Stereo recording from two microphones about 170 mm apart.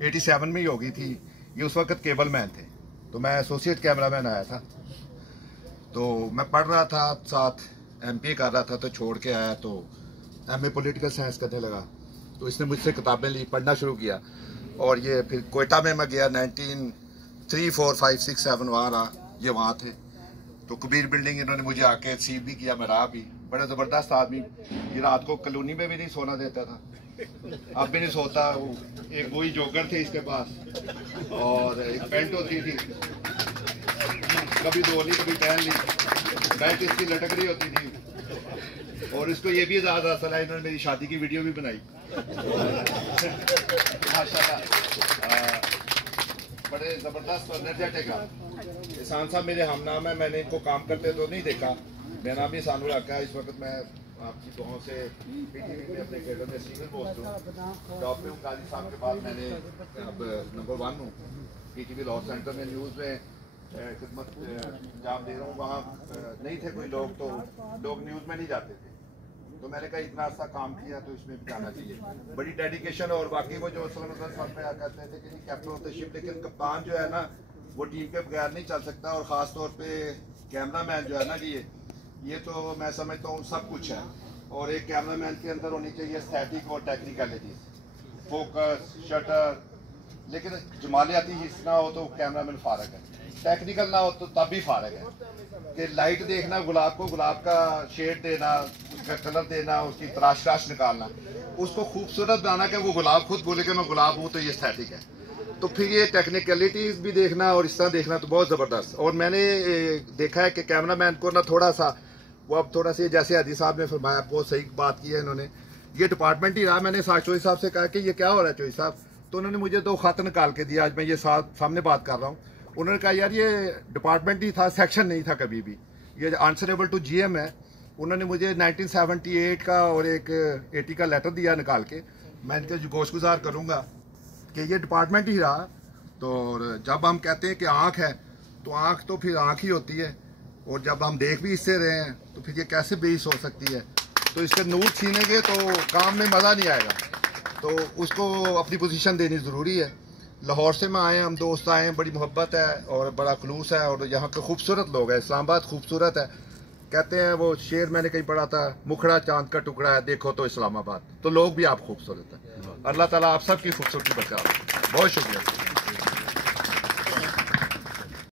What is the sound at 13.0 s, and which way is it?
Speech, 30° right (ahead or behind).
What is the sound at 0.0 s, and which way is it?
Speech, 25° right (ahead or behind).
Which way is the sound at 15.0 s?
10° left (ahead or behind).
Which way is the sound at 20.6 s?
50° left (ahead or behind).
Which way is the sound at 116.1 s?
5° right (ahead or behind).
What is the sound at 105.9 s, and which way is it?
A man's voice, 5° right (ahead or behind).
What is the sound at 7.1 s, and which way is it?
Speech, 15° right (ahead or behind).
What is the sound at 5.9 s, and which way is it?
Speech, 10° left (ahead or behind).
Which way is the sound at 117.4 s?
20° right (ahead or behind).